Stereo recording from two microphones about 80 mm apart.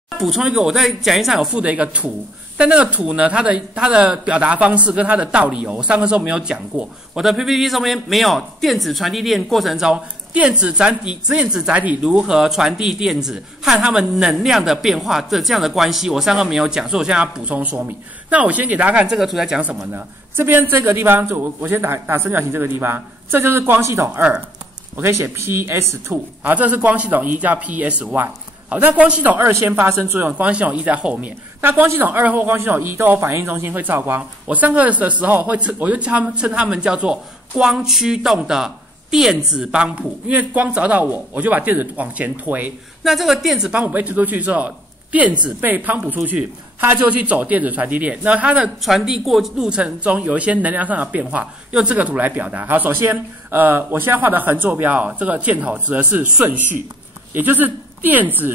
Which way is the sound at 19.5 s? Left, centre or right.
Centre.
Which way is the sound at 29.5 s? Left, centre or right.
Right.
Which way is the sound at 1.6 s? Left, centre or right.
Centre.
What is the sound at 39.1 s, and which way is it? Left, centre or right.
Speech, centre.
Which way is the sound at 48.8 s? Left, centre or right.
Centre.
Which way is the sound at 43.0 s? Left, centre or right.
Centre.